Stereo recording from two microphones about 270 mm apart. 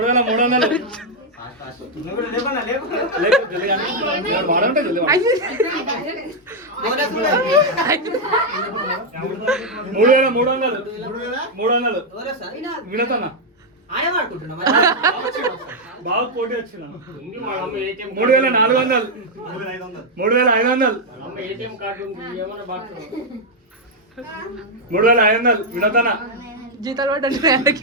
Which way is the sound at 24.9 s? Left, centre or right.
Right.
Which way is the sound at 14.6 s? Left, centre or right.
Centre.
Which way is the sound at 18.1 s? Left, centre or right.
Right.